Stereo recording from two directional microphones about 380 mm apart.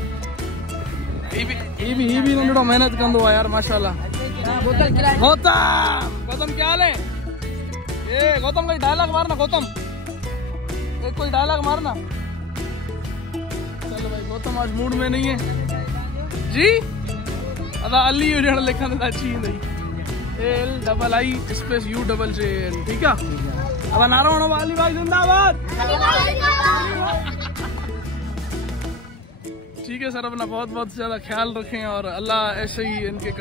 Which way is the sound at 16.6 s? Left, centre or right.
Centre.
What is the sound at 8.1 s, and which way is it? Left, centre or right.
Speech, centre.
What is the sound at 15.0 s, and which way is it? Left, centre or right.
Speech, centre.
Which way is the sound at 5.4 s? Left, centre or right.
Centre.